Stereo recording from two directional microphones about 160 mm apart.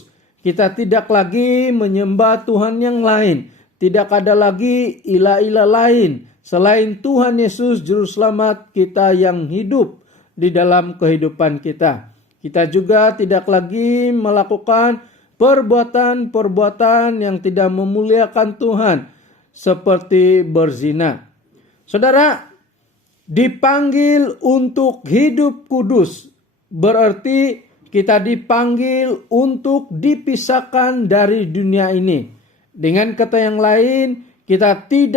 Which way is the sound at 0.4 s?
50° left (ahead or behind).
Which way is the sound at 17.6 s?
45° left (ahead or behind).